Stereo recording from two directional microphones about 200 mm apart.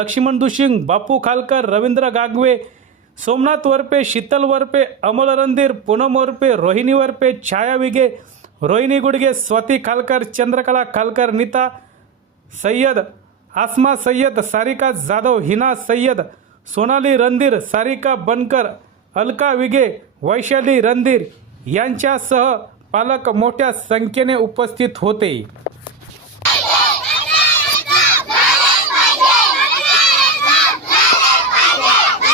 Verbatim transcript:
लक्ष्मण दुशिंग, बापू खालकर, रवींद्र गागवे, सोमनाथ वरपे, शीतल वरपे, अमोल रणधीर, पूनम वरपे, रोहिणी वरपे, छाया विगे, रोहिणी गुडगे, स्वाती खालकर, चंद्रकला खालकर, नीता सय्यद, आसमा सय्यद, सारिका जाधव, हिना सय्यद, सोनाली रणधीर, सारिका बनकर, अलका विगे, वैशाली रणधीर यांच्यासह पालक मोठ्या संख्येने उपस्थित होते।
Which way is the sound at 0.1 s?
35° right (ahead or behind).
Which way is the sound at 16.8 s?
40° right (ahead or behind).